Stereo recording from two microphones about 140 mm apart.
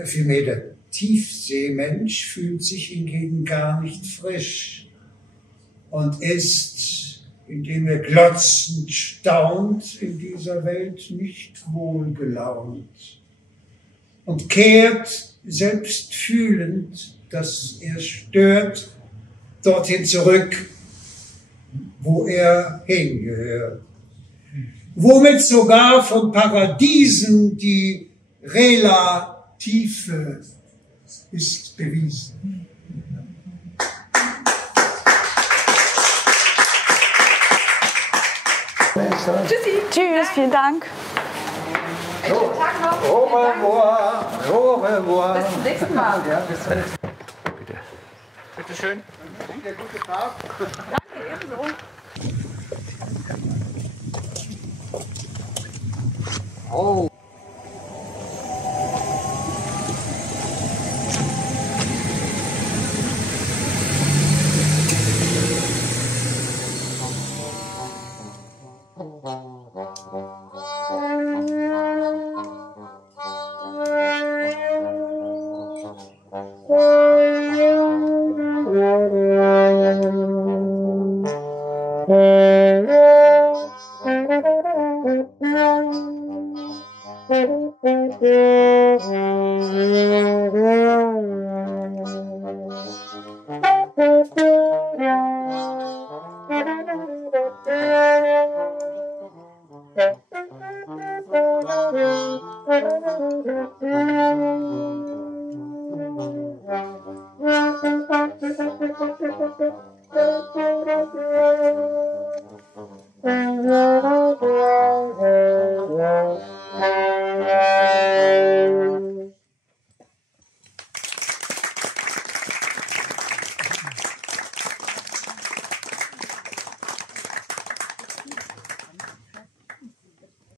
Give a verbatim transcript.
Vielmehr der Tiefseemensch fühlt sich hingegen gar nicht frisch und ist, indem er glotzend staunt, in dieser Welt nicht wohlgelaunt und kehrt, selbst fühlend, dass er stört, dorthin zurück, wo er hingehört. Womit sogar von Paradiesen die Relative ist bewiesen. Tschüssi. Tschüss, vielen Dank. Einen schönen Tag noch. Au revoir. Au revoir. Bis zum nächsten Mal. Ja, bis zum nächsten Mal. Bitte. Bitte schön. Eine gute Fahrt. Danke, ebenso. Oh.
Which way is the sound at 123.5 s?
65° left (ahead or behind).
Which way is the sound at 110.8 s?
15° left (ahead or behind).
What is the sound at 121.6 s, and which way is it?
Clapping, 50° right (ahead or behind).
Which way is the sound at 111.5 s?
5° right (ahead or behind).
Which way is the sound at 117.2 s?
Centre (ahead or behind).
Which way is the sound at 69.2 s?
25° left (ahead or behind).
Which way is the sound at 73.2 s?
25° left (ahead or behind).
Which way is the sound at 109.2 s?
15° left (ahead or behind).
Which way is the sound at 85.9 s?
60° left (ahead or behind).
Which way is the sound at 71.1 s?
20° left (ahead or behind).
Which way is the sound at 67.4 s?
65° left (ahead or behind).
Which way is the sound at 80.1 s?
20° left (ahead or behind).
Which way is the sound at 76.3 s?
20° left (ahead or behind).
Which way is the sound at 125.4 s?
90° right.